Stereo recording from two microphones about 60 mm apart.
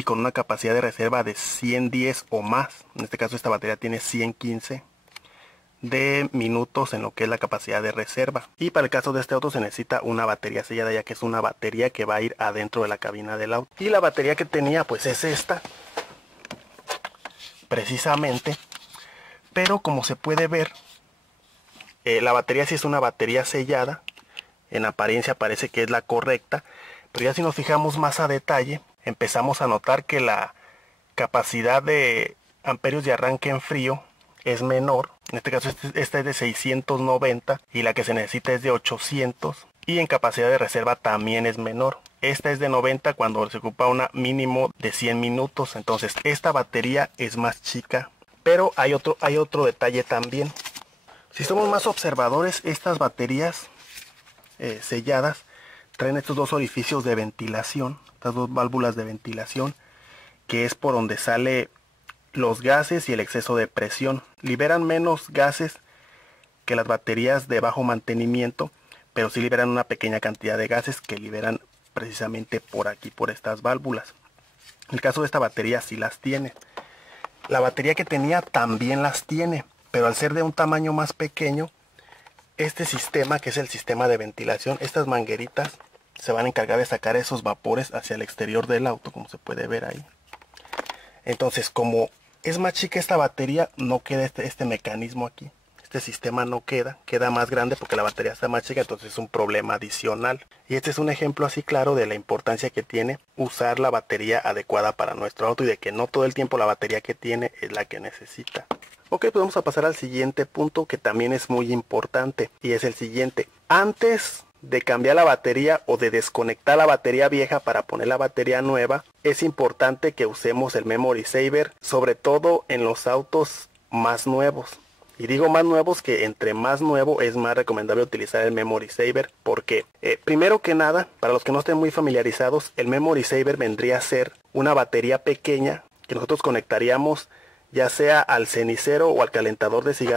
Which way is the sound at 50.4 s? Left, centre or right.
Centre.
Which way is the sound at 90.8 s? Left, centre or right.
Centre.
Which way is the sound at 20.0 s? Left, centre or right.
Centre.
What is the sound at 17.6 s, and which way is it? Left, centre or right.
Speech, centre.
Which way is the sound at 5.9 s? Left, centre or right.
Centre.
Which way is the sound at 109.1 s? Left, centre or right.
Centre.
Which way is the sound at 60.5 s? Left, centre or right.
Centre.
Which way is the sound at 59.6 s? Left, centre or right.
Centre.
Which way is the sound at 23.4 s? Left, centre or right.
Centre.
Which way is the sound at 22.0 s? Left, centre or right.
Centre.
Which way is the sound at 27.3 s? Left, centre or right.
Centre.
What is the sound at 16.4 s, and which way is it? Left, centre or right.
Power windows, centre.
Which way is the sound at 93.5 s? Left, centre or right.
Centre.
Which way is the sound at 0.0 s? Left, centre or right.
Centre.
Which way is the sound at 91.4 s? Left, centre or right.
Centre.